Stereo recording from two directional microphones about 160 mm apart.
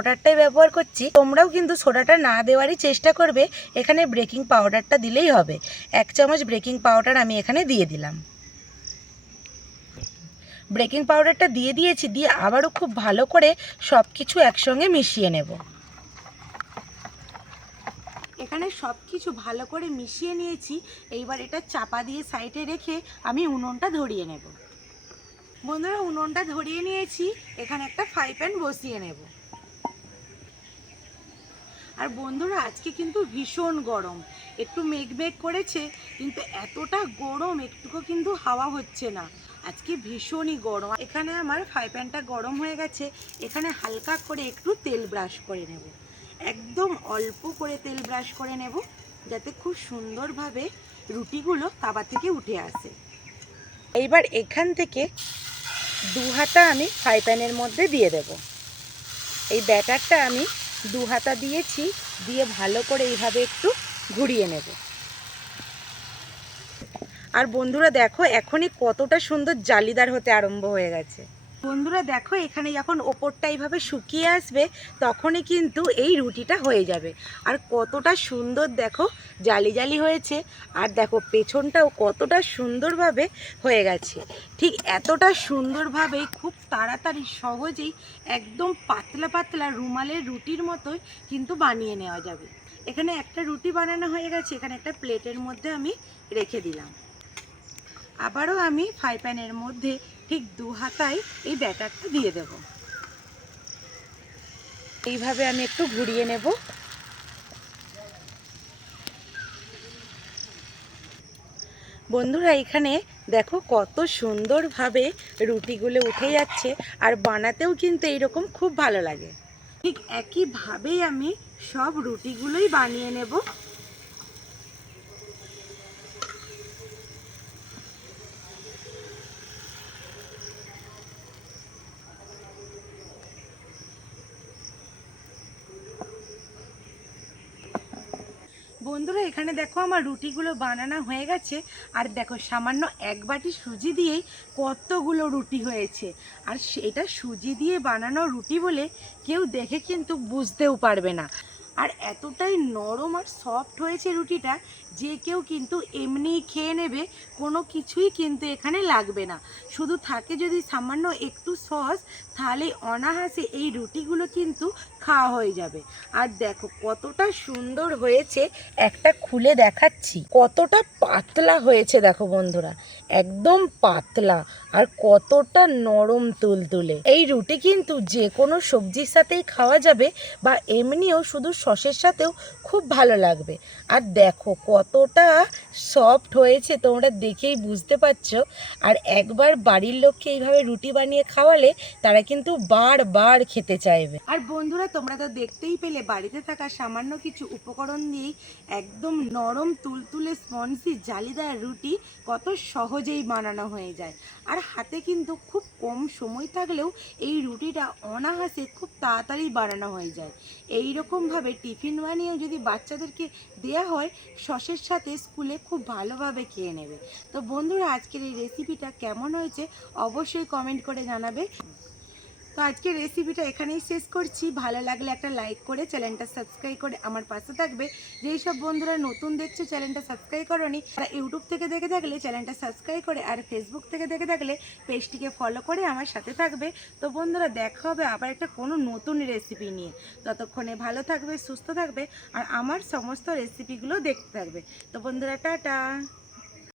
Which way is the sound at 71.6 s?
10° right (ahead or behind).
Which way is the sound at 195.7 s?
15° right (ahead or behind).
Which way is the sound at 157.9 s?
10° right (ahead or behind).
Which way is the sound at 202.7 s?
20° right (ahead or behind).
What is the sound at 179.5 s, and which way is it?
Speech, 25° right (ahead or behind).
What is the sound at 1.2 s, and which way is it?
Speech, 15° right (ahead or behind).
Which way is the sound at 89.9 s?
5° right (ahead or behind).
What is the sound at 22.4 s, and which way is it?
Speech, 10° right (ahead or behind).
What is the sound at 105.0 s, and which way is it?
Speech, centre (ahead or behind).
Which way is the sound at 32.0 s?
10° right (ahead or behind).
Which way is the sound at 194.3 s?
20° right (ahead or behind).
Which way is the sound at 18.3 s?
10° right (ahead or behind).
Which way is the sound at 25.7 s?
10° right (ahead or behind).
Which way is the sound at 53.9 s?
5° left (ahead or behind).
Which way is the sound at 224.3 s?
20° right (ahead or behind).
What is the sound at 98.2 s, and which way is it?
Speech, 10° right (ahead or behind).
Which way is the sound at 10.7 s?
10° right (ahead or behind).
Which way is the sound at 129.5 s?
10° right (ahead or behind).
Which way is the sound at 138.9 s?
10° right (ahead or behind).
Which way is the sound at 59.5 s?
Centre (ahead or behind).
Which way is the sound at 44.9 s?
10° right (ahead or behind).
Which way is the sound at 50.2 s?
15° right (ahead or behind).